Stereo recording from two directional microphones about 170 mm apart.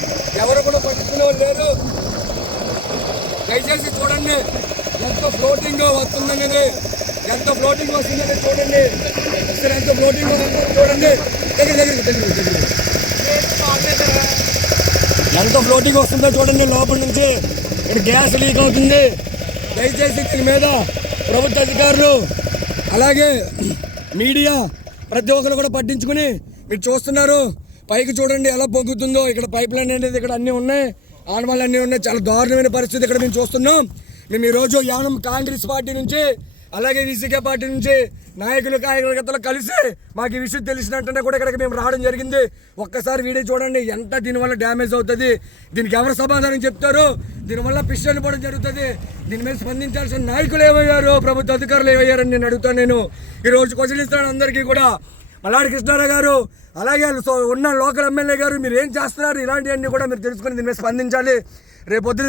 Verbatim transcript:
ఎవరు కూడా పట్టించుకునే వాళ్ళు లేరు. దయచేసి చూడండి ఎంత ఫ్లోటింగ్ వస్తుందనేది, ఎంత ఫ్లోటింగ్ వస్తుందనేది చూడండి. ఇక్కడ ఎంత ఫ్లోటింగ్ వస్తుందో చూడండి. దగ్గర దగ్గర దగ్గర ఎంత ఫ్లోటింగ్ వస్తుందో చూడండి. లోపల నుంచి ఇక్కడ గ్యాస్ లీక్ అవుతుంది. దయచేసి దీని మీద ప్రభుత్వ అధికారులు అలాగే మీడియా ప్రతి ఒక్కరు కూడా పట్టించుకుని మీరు చూస్తున్నారు. పైకి చూడండి ఎలా పొంగుతుందో. ఇక్కడ పైప్ లైన్ అనేది ఇక్కడ అన్నీ ఉన్నాయి, ఆనవాళ్ళు అన్నీ ఉన్నాయి. చాలా దారుణమైన పరిస్థితి ఇక్కడ మేము చూస్తున్నాం. మేము ఈరోజు యానం కాంగ్రెస్ పార్టీ నుంచి అలాగే విసికే పార్టీ నుంచి నాయకులు కార్యకర్తలు కలిసి మాకు ఈ విషయం తెలిసినట్టునే కూడా ఇక్కడికి మేము రావడం జరిగింది. ఒక్కసారి వీడియో చూడండి ఎంత దీనివల్ల డ్యామేజ్ అవుతుంది, దీనికి ఎవరు సమాధానం చెప్తారు, దీనివల్ల పిస్టల్ పడడం జరుగుతుంది. దీని మీద స్పందించాల్సిన నాయకులు ఏమయ్యారు, ప్రభుత్వ అధికారులు ఏమయ్యారని నేను అడుగుతాను. నేను ఈరోజు క్వశ్చన్ ఇస్తాను అందరికీ కూడా. మల్లాడి కృష్ణారావు గారు అలాగే ఉన్న లోకల్ ఎమ్మెల్యే గారు మీరు ఏం చేస్తున్నారు, ఇలాంటివన్నీ కూడా మీరు తెలుసుకుని దీని మీద స్పందించాలి. రేపొద్దున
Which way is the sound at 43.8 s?
70° left (ahead or behind).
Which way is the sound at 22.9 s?
70° left (ahead or behind).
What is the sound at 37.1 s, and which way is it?
A man's voice, 60° left (ahead or behind).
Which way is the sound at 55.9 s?
25° left (ahead or behind).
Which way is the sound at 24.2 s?
60° left (ahead or behind).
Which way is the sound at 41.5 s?
15° left (ahead or behind).